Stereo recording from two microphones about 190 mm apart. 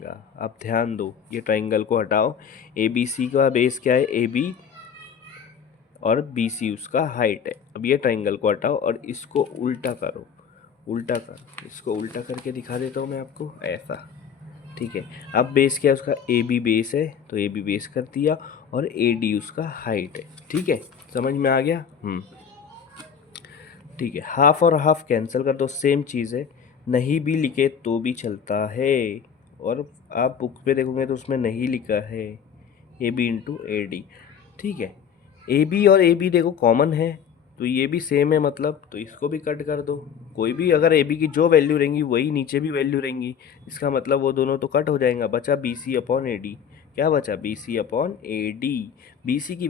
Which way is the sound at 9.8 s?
50° left (ahead or behind).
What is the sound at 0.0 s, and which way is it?
Speech, 50° left (ahead or behind).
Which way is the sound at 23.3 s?
50° left (ahead or behind).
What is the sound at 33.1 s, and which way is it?
Speech, 45° left (ahead or behind).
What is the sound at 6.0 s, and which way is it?
Speech, 40° left (ahead or behind).